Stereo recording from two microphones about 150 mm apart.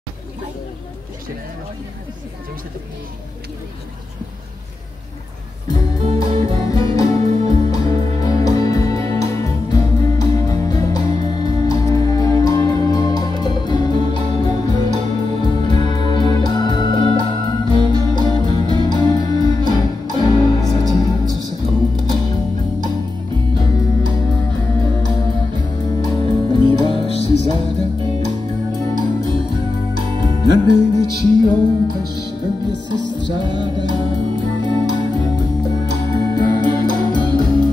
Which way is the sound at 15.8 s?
30° left (ahead or behind).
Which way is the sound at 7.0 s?
35° right (ahead or behind).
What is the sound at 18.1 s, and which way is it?
Music, 30° left (ahead or behind).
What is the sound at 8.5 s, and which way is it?
Music, 25° left (ahead or behind).